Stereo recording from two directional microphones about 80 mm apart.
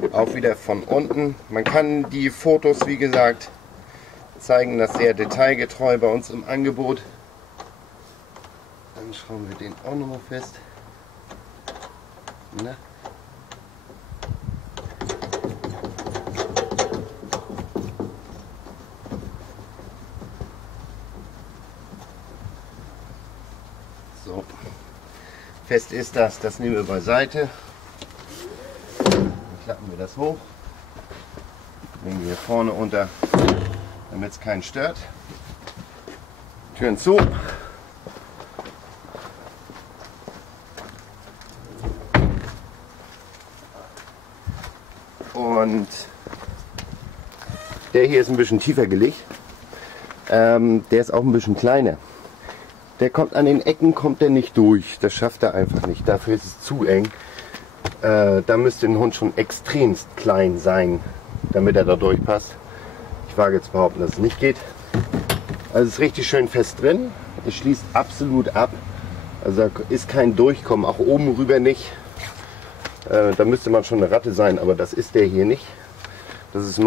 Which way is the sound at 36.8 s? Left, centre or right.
Left.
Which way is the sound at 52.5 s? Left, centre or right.
Right.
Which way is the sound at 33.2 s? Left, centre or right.
Centre.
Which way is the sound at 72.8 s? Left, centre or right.
Right.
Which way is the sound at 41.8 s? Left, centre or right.
Right.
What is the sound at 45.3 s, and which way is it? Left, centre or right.
Walk, right.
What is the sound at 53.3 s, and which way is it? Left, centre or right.
Speech, right.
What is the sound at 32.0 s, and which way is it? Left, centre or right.
Speech, centre.